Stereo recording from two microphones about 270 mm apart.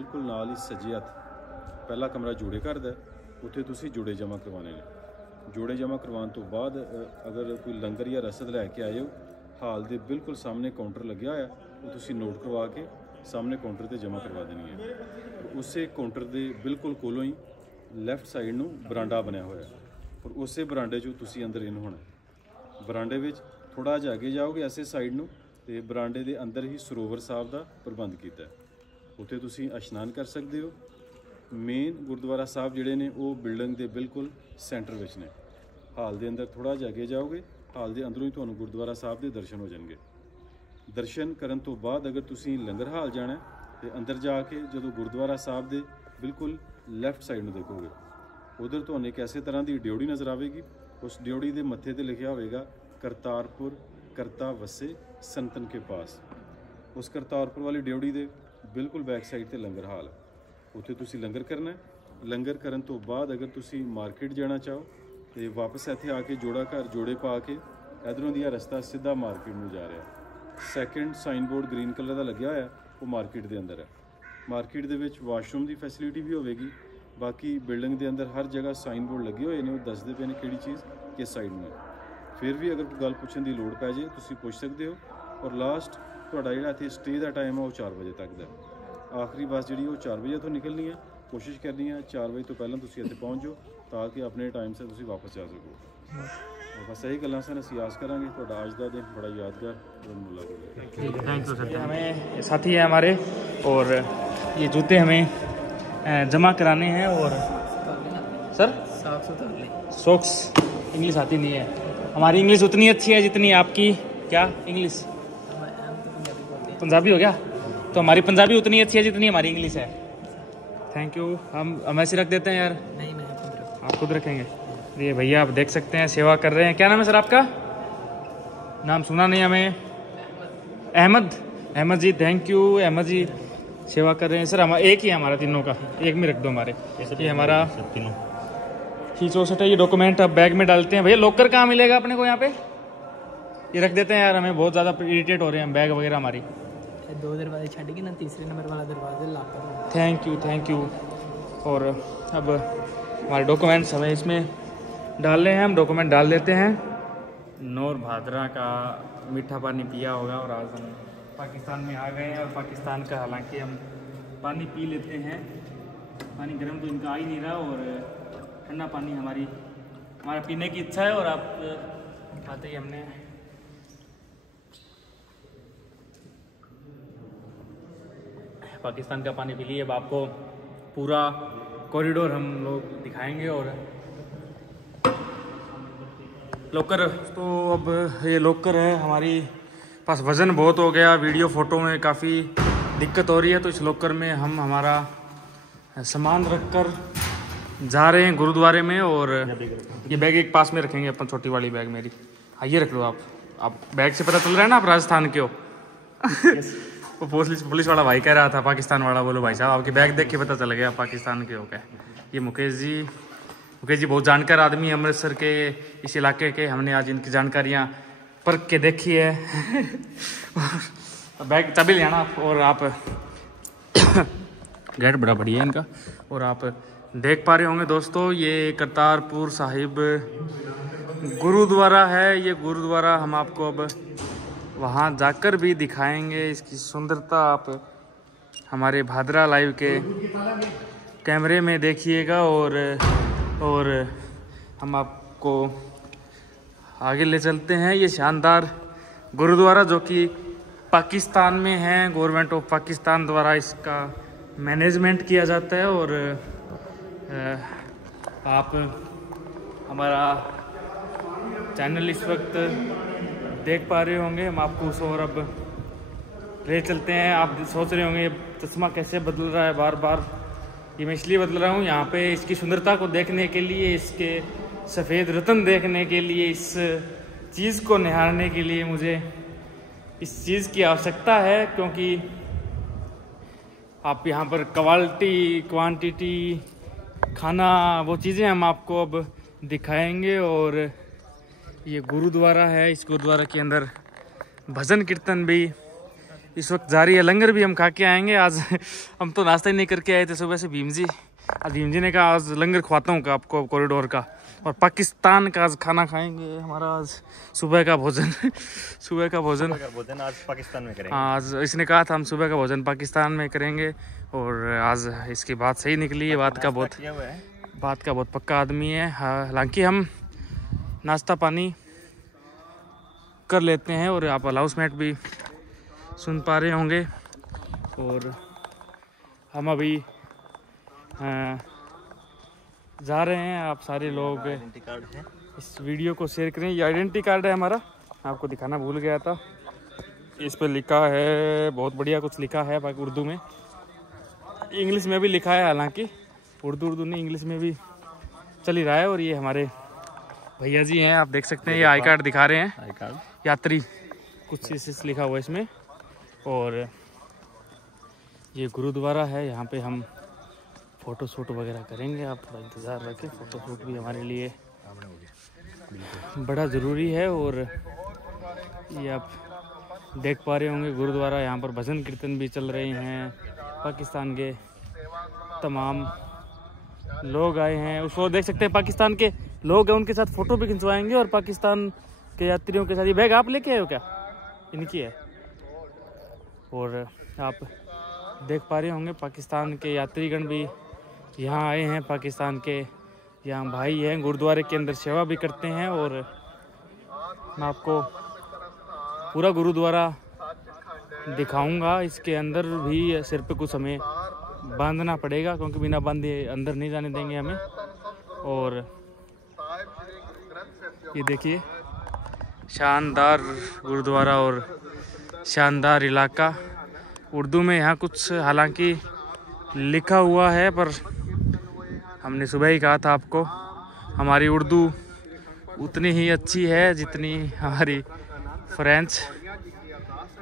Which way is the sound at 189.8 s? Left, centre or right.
Centre.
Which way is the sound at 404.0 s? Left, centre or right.
Centre.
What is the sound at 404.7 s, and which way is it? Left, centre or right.
Speech, centre.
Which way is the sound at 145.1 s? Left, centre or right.
Centre.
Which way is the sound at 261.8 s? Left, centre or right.
Centre.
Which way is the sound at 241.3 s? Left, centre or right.
Centre.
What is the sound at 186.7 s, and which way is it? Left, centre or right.
A man's voice, centre.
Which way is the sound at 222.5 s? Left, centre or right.
Centre.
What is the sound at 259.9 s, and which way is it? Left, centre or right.
Speech, centre.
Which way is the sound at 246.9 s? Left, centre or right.
Centre.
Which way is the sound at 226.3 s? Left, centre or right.
Centre.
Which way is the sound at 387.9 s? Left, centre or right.
Left.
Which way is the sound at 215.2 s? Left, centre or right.
Centre.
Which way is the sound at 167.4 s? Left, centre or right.
Centre.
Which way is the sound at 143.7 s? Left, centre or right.
Centre.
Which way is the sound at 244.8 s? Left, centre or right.
Centre.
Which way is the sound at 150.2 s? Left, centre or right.
Centre.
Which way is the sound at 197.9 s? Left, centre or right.
Centre.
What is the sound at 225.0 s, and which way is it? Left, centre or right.
Speech, right.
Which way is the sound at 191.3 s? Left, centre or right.
Centre.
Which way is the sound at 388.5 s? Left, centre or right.
Centre.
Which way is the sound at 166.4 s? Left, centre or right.
Centre.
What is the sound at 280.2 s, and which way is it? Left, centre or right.
A man's voice, centre.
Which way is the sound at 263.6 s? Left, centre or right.
Centre.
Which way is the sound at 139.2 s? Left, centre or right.
Centre.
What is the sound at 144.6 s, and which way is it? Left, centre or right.
A man's voice, left.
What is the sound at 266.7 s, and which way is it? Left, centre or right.
A man's voice, centre.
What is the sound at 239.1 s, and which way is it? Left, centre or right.
A woman's voice, centre.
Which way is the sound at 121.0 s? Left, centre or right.
Centre.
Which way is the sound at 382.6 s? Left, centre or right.
Centre.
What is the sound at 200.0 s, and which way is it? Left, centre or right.
A man's voice, centre.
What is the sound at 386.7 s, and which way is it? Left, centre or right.
Speech, centre.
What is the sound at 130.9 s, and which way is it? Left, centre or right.
A man's voice, centre.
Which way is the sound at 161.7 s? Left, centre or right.
Centre.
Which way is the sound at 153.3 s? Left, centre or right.
Centre.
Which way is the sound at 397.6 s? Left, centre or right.
Centre.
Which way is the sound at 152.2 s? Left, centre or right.
Left.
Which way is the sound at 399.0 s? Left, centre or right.
Centre.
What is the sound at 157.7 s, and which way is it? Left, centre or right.
A man's voice, centre.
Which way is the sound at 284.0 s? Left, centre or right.
Centre.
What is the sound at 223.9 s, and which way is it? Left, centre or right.
Throat clearing, centre.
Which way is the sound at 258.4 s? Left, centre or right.
Left.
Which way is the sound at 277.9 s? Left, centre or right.
Centre.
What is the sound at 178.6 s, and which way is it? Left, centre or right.
A man's voice, centre.